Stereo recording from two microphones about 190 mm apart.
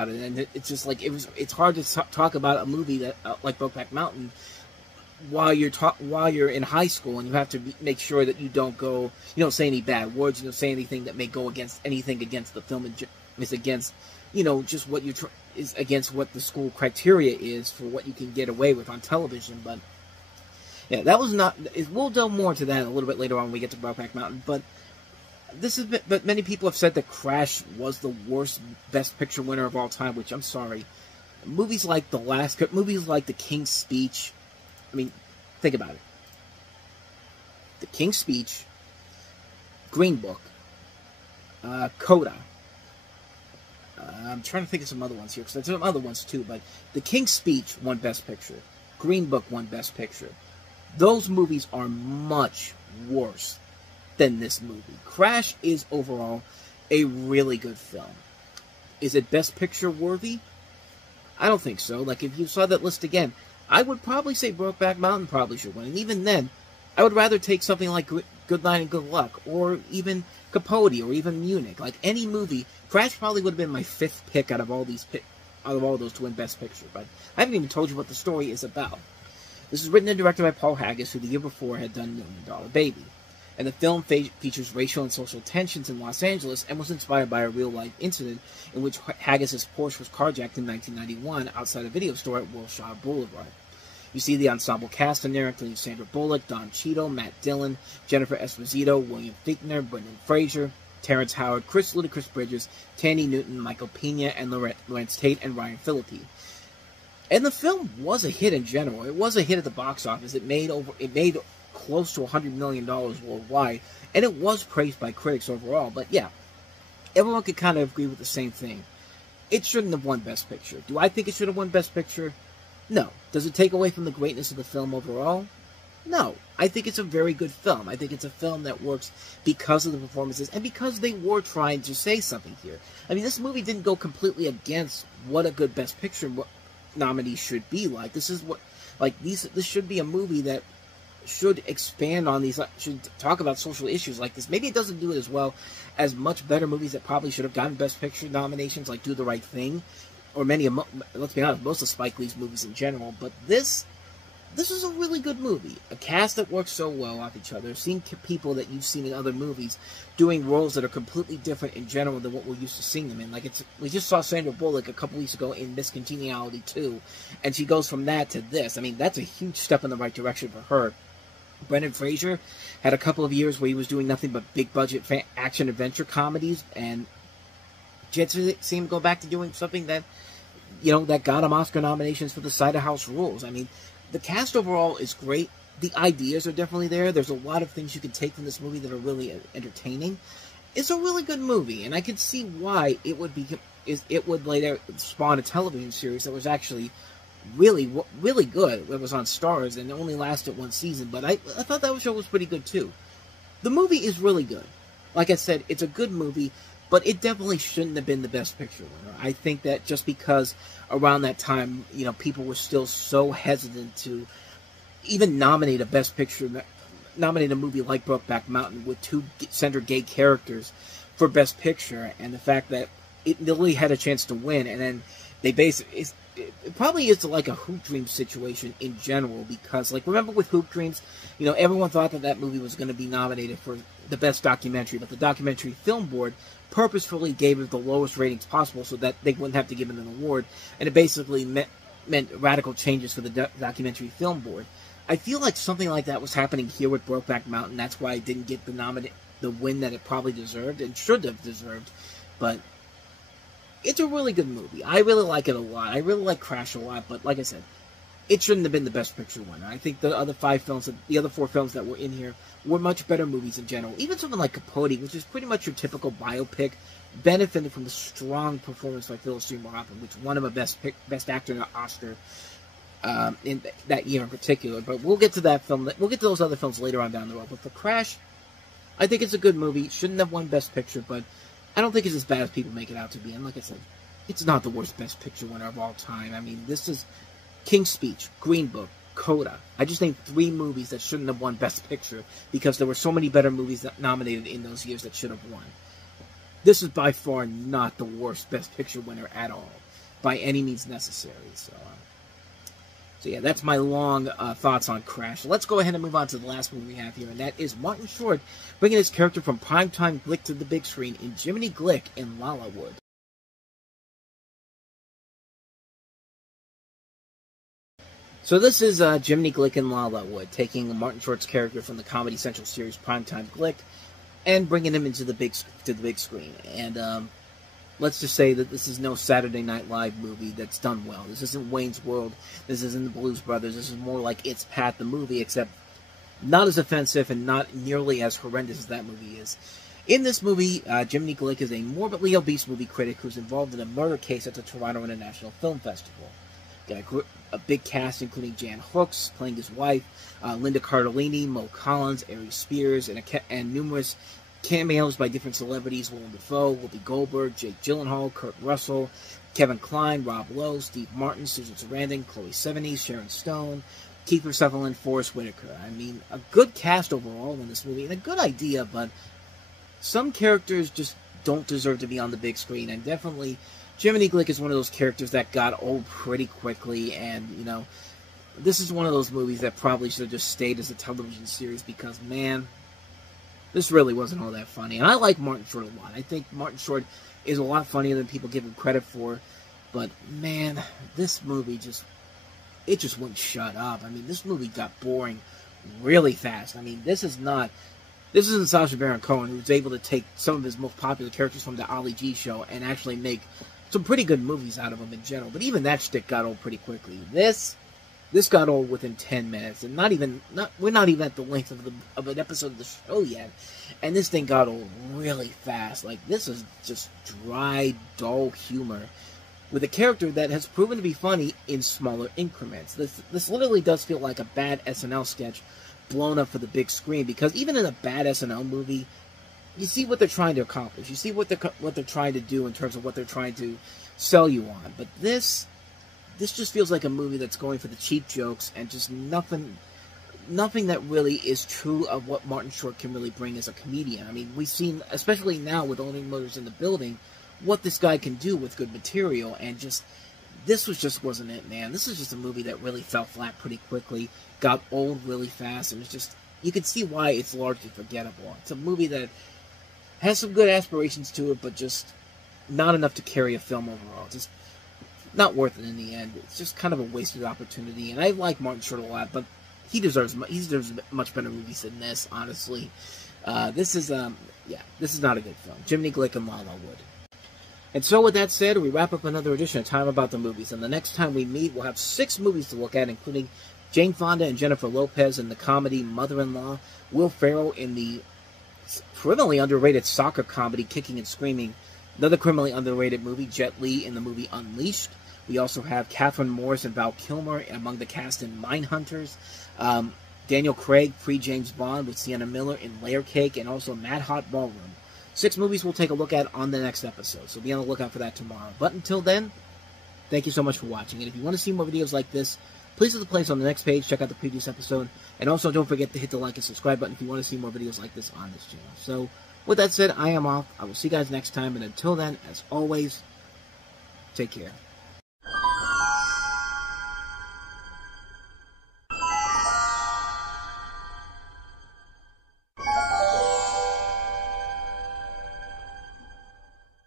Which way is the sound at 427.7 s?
25° right (ahead or behind).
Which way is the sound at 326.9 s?
20° right (ahead or behind).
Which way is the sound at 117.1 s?
Centre (ahead or behind).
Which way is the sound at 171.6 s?
5° right (ahead or behind).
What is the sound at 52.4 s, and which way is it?
Speech, centre (ahead or behind).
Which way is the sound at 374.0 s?
5° right (ahead or behind).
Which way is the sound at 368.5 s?
5° right (ahead or behind).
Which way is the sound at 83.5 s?
Centre (ahead or behind).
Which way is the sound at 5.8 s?
5° right (ahead or behind).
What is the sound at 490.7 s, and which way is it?
Speech, centre (ahead or behind).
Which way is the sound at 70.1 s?
5° right (ahead or behind).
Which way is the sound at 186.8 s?
5° right (ahead or behind).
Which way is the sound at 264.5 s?
5° right (ahead or behind).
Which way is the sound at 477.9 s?
5° right (ahead or behind).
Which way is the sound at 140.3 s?
Centre (ahead or behind).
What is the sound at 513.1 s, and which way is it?
Speech, 25° right (ahead or behind).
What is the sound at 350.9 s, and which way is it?
Speech, 15° right (ahead or behind).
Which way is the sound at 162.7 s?
25° right (ahead or behind).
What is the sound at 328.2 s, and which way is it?
Speech, 5° right (ahead or behind).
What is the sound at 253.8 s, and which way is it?
Speech, 5° right (ahead or behind).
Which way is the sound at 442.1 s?
15° right (ahead or behind).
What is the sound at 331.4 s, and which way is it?
Speech, centre (ahead or behind).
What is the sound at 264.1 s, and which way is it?
Speech, 25° right (ahead or behind).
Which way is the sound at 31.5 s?
5° right (ahead or behind).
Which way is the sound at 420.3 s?
5° right (ahead or behind).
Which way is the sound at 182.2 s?
25° right (ahead or behind).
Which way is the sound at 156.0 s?
Centre (ahead or behind).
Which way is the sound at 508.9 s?
20° right (ahead or behind).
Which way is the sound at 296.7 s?
Centre (ahead or behind).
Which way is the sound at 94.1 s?
Centre (ahead or behind).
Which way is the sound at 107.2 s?
Centre (ahead or behind).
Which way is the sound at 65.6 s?
5° right (ahead or behind).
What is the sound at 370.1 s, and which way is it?
Speech, 5° right (ahead or behind).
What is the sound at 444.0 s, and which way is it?
Speech, centre (ahead or behind).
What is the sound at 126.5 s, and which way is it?
Speech, centre (ahead or behind).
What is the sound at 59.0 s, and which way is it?
Speech, 5° right (ahead or behind).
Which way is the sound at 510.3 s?
5° right (ahead or behind).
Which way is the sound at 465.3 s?
Centre (ahead or behind).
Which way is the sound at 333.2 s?
5° right (ahead or behind).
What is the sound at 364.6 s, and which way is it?
Speech, 5° right (ahead or behind).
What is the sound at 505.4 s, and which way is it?
Speech, centre (ahead or behind).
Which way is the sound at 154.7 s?
20° right (ahead or behind).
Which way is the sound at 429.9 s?
5° right (ahead or behind).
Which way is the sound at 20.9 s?
5° right (ahead or behind).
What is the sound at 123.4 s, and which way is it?
Speech, 5° right (ahead or behind).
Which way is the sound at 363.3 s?
25° right (ahead or behind).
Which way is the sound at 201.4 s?
25° right (ahead or behind).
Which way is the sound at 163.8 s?
Centre (ahead or behind).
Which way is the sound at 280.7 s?
5° right (ahead or behind).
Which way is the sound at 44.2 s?
Centre (ahead or behind).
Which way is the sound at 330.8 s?
20° right (ahead or behind).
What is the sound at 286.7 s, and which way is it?
Speech, 25° right (ahead or behind).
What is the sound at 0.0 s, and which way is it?
Speech, centre (ahead or behind).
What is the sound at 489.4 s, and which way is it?
Speech, centre (ahead or behind).